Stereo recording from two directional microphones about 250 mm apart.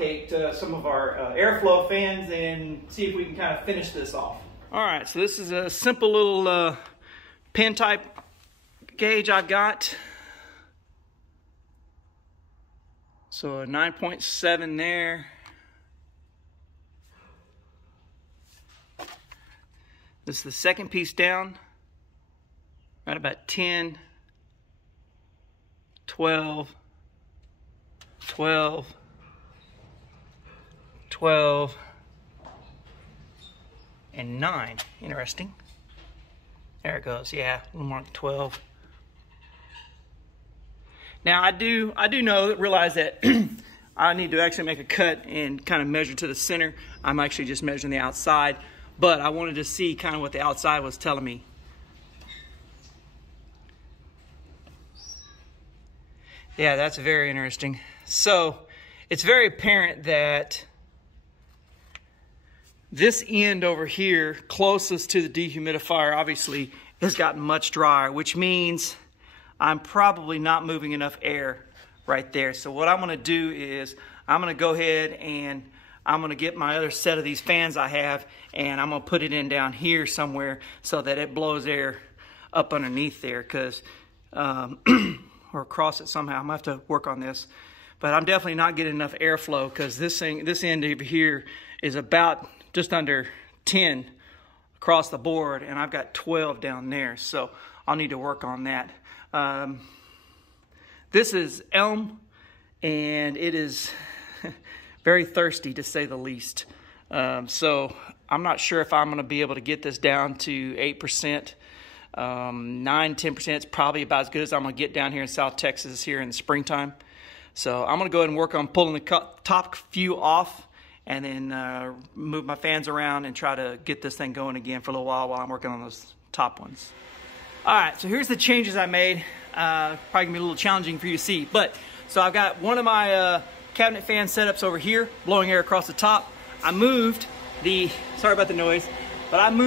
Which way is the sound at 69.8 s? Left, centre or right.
Centre.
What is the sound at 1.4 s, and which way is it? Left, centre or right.
Speech, centre.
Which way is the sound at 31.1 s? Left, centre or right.
Centre.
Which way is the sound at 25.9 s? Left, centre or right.
Centre.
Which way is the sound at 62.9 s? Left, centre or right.
Centre.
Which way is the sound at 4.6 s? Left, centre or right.
Centre.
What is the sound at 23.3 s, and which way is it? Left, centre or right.
A man's voice, centre.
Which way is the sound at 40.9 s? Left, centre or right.
Centre.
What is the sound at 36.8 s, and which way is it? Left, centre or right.
A man's voice, centre.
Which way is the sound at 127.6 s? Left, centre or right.
Centre.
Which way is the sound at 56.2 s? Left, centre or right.
Centre.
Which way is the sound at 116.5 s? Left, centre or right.
Centre.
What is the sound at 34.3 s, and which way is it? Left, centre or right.
Speech, centre.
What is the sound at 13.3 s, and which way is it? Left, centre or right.
A man's voice, centre.